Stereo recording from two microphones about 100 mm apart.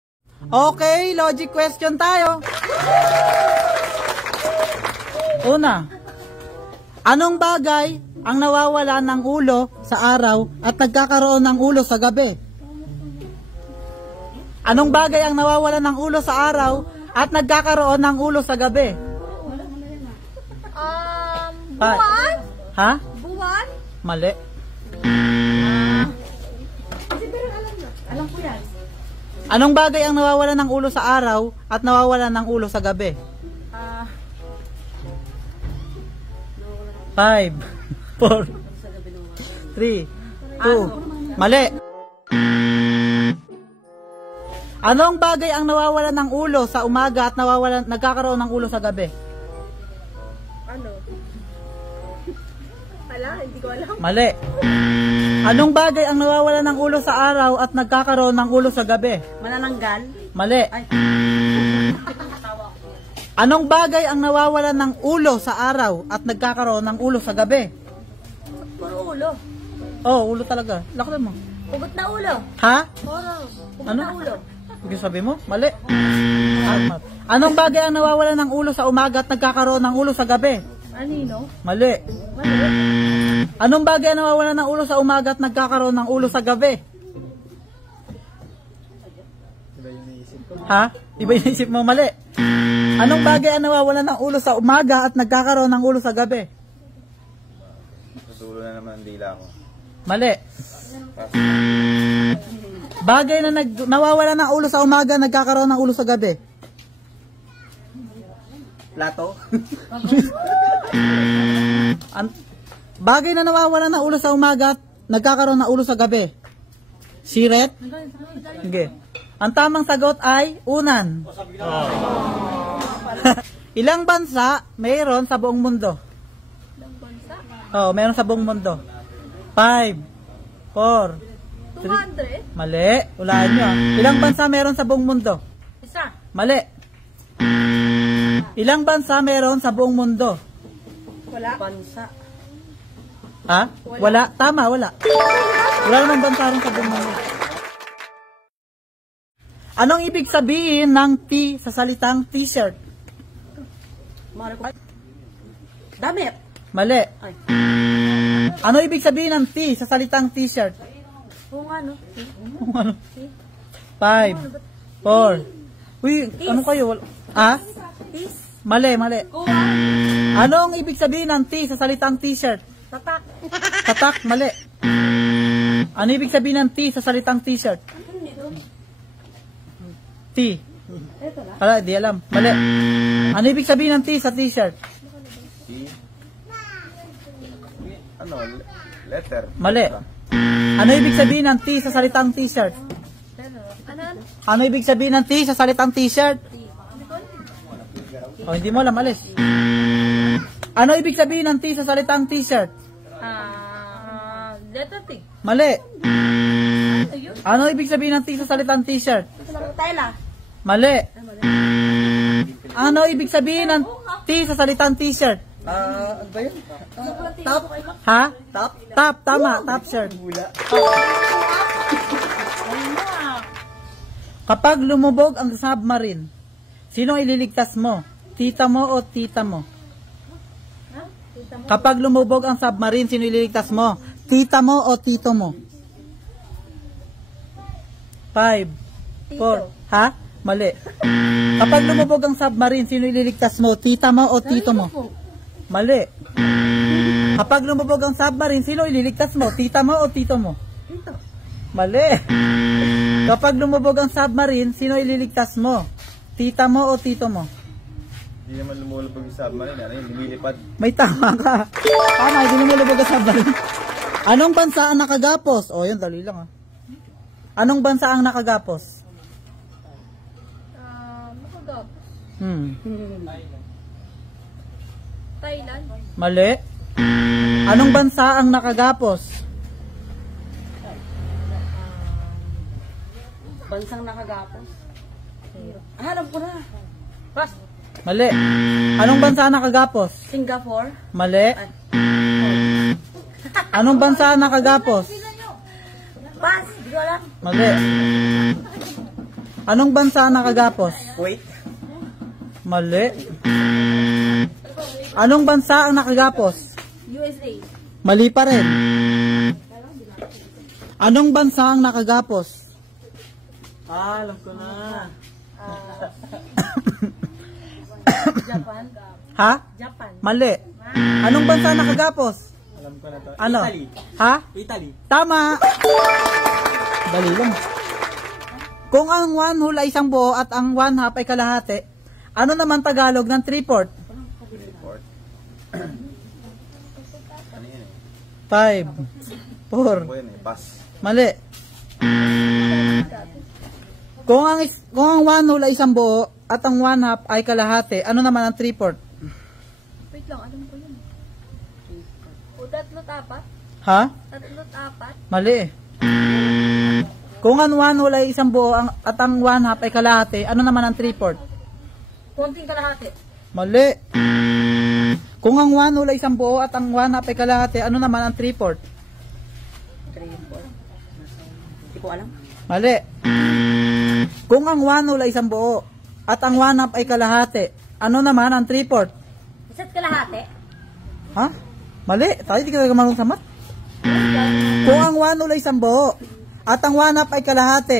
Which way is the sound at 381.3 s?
30° right (ahead or behind).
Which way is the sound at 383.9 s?
Centre (ahead or behind).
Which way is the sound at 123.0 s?
25° right (ahead or behind).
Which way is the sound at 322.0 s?
25° right (ahead or behind).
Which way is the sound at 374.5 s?
25° right (ahead or behind).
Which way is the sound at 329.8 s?
5° right (ahead or behind).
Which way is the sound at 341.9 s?
Centre (ahead or behind).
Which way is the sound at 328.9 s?
30° right (ahead or behind).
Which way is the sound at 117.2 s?
70° right (ahead or behind).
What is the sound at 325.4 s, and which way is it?
Music, centre (ahead or behind).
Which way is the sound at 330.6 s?
15° right (ahead or behind).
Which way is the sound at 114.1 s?
60° right (ahead or behind).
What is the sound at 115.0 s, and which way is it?
A man's voice, 50° right (ahead or behind).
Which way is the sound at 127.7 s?
15° right (ahead or behind).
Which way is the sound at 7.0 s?
Centre (ahead or behind).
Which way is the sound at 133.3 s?
Centre (ahead or behind).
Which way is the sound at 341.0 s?
Centre (ahead or behind).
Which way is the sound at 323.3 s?
25° right (ahead or behind).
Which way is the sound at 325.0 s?
15° right (ahead or behind).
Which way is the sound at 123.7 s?
5° right (ahead or behind).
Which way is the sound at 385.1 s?
25° right (ahead or behind).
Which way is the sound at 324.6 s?
30° right (ahead or behind).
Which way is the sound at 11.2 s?
65° right (ahead or behind).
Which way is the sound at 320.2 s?
20° right (ahead or behind).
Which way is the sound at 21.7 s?
15° right (ahead or behind).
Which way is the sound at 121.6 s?
Centre (ahead or behind).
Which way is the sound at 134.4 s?
20° right (ahead or behind).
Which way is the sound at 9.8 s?
40° right (ahead or behind).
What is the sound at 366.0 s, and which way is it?
Speech, 20° right (ahead or behind).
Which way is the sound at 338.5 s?
Centre (ahead or behind).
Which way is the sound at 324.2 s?
15° right (ahead or behind).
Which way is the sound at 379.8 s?
15° right (ahead or behind).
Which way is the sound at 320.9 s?
Centre (ahead or behind).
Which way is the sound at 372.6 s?
5° right (ahead or behind).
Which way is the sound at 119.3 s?
20° right (ahead or behind).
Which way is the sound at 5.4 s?
15° right (ahead or behind).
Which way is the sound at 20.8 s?
5° right (ahead or behind).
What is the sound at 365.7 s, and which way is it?
Speech, 40° right (ahead or behind).